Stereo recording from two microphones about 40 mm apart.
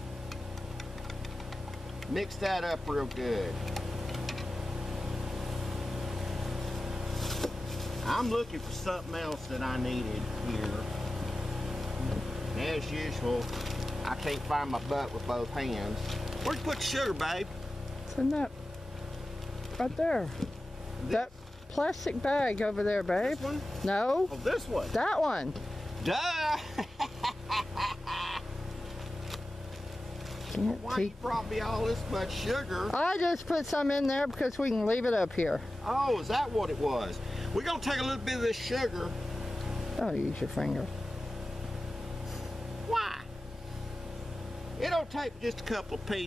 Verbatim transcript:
Mix that up real good. I'm looking for something else that I needed here. As usual, I can't find my butt with both hands. Where'd you put the sugar, babe? It's in that, right there. This? That plastic bag over there, babe. This one? No. Oh, this one? That one. Duh! Can't Why you brought me all this much sugar? I just put some in there because we can leave it up here. Oh, is that what it was? We're going to take a little bit of this sugar. Don't use your finger. Why? It'll take just a couple of pieces.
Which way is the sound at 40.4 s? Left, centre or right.
Centre.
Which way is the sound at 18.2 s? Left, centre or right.
Centre.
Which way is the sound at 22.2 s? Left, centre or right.
Left.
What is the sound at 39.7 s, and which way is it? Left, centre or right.
Music, centre.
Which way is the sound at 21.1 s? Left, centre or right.
Centre.